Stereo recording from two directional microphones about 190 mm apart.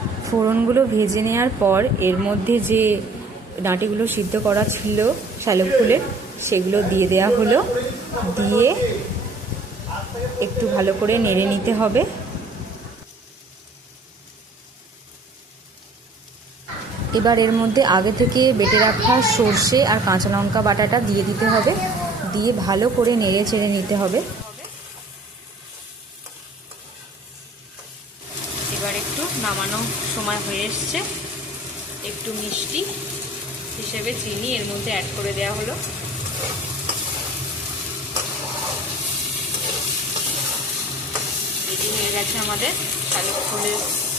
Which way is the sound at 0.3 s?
15° right (ahead or behind).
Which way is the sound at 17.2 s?
20° right (ahead or behind).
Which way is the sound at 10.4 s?
15° right (ahead or behind).